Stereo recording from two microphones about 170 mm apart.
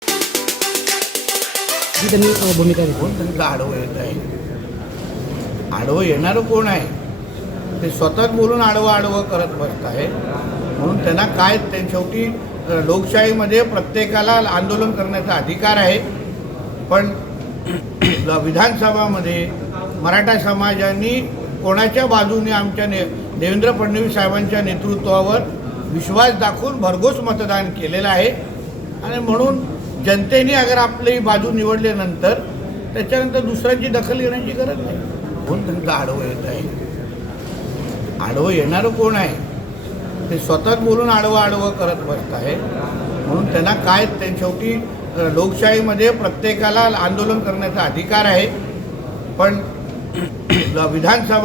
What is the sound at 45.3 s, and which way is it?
A man's voice, 5° left (ahead or behind).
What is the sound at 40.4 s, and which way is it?
A man's voice, 5° left (ahead or behind).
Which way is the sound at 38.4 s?
5° left (ahead or behind).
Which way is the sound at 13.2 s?
5° left (ahead or behind).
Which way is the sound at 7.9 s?
5° left (ahead or behind).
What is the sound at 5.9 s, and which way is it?
A man's voice, 5° left (ahead or behind).